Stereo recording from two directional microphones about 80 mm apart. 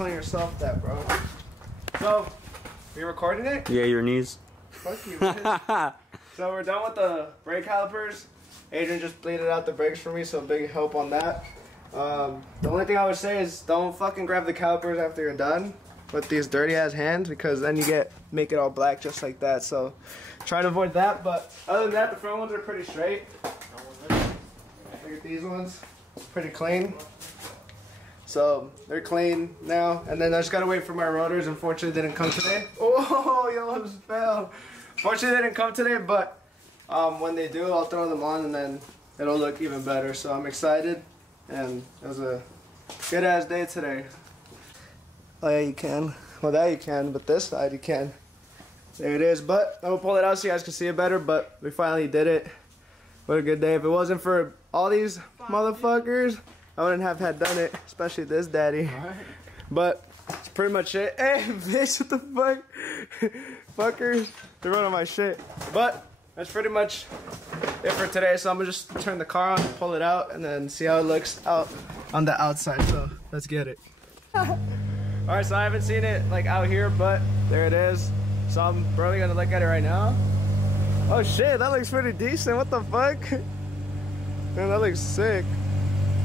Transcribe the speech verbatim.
telling yourself that, bro. So, are you recording it? Yeah, your knees. Fuck you, man. So we're done with the brake calipers. Adrian just bleeded out the brakes for me, so big help on that. Um, the only thing I would say is don't fucking grab the calipers after you're done with these dirty ass hands, because then you get make it all black just like that. So try to avoid that. But other than that, the front ones are pretty straight. Look at these ones, pretty clean. So they're clean now, and then I just gotta wait for my rotors. Unfortunately, they didn't come today. Oh, you almost fell. Fortunately, they didn't come today, but um, when they do, I'll throw them on, and then it'll look even better. So I'm excited, and it was a good ass day today. Oh yeah, you can. Well, that you can, but this side you can. There it is. But I'm gonna pull it out so you guys can see it better. But we finally did it. What a good day! If it wasn't for all these motherfuckers, I wouldn't have had done it, especially this daddy. Right. But that's pretty much it. Hey, bitch, what the fuck? Fuckers, they're running my shit. But that's pretty much it for today. So I'm gonna just turn the car on, pull it out, and then see how it looks out on the outside. So let's get it. Alright, so I haven't seen it like out here, but there it is. So I'm probably gonna look at it right now. Oh shit, that looks pretty decent. What the fuck? Man, that looks sick.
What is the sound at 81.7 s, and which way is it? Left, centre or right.
Speech, left.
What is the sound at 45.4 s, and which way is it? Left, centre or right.
A man's voice, centre.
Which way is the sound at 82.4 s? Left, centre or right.
Centre.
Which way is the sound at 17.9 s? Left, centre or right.
Left.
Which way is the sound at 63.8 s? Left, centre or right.
Centre.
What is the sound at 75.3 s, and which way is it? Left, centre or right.
Speech, centre.